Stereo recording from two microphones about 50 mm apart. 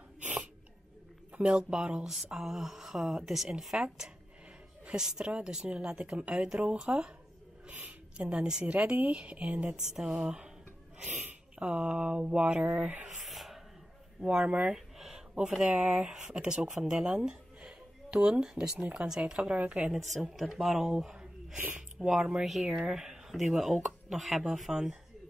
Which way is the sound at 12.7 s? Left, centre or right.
Right.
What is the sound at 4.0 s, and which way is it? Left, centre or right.
Speech, right.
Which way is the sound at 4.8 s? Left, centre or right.
Centre.